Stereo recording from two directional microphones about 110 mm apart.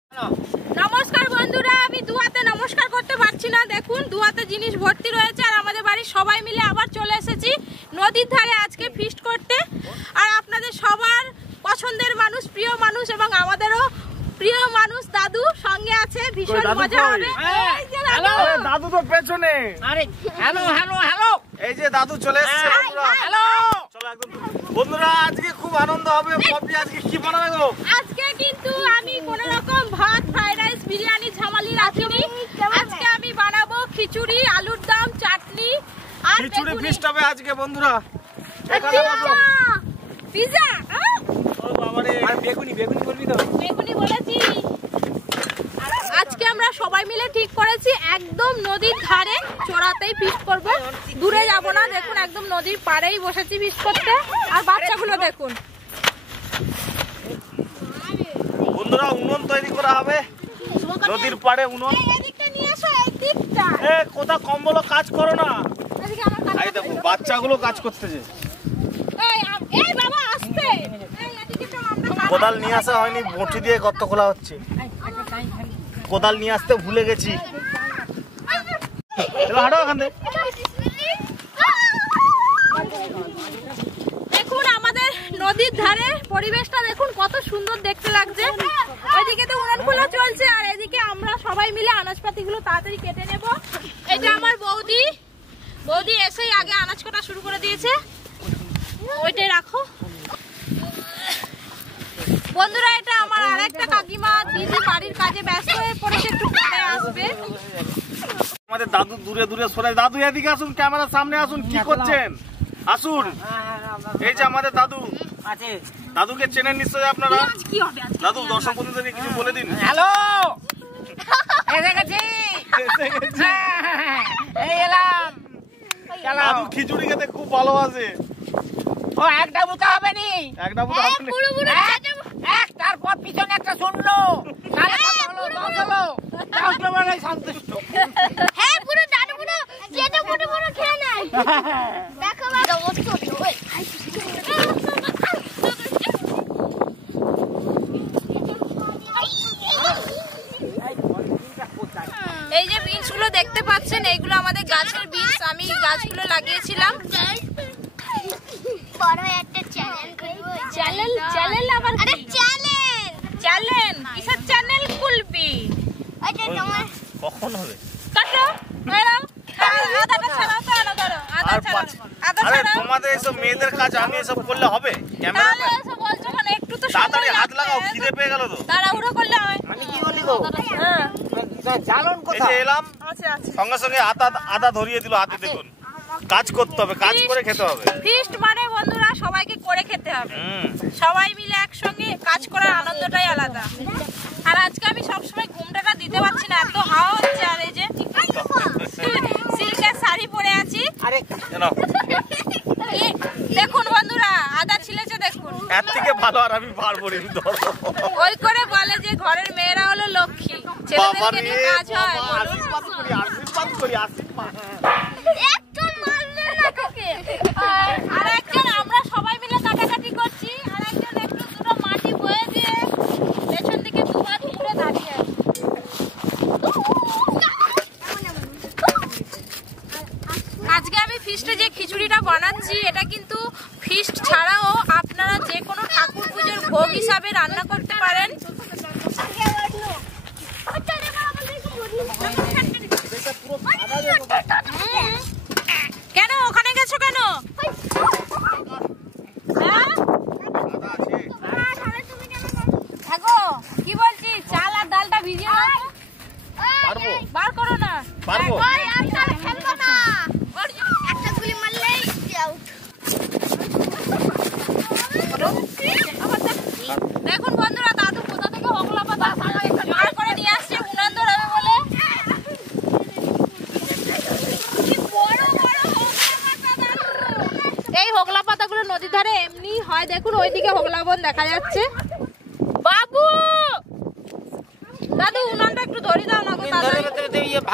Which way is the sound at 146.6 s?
55° left (ahead or behind).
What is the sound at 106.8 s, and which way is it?
Bow-wow, 10° right (ahead or behind).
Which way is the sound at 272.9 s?
90° left.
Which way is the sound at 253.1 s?
25° right (ahead or behind).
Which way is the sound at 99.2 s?
5° left (ahead or behind).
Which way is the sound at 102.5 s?
5° right (ahead or behind).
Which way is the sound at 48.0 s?
10° right (ahead or behind).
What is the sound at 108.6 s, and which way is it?
Speech, 10° right (ahead or behind).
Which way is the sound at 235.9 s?
20° left (ahead or behind).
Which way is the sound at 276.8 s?
35° left (ahead or behind).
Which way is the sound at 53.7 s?
Centre (ahead or behind).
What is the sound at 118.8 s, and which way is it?
Speech, 5° right (ahead or behind).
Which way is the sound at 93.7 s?
5° left (ahead or behind).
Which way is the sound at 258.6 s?
10° right (ahead or behind).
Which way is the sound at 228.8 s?
15° left (ahead or behind).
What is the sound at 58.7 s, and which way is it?
Speech, centre (ahead or behind).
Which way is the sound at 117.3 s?
15° left (ahead or behind).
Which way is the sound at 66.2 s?
10° left (ahead or behind).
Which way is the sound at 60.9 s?
15° left (ahead or behind).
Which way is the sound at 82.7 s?
40° left (ahead or behind).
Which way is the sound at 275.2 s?
45° left (ahead or behind).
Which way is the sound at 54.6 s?
15° right (ahead or behind).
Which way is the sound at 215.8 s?
5° right (ahead or behind).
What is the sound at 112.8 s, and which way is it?
Speech, 10° right (ahead or behind).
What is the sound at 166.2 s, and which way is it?
Dog, 5° left (ahead or behind).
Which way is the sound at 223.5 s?
10° left (ahead or behind).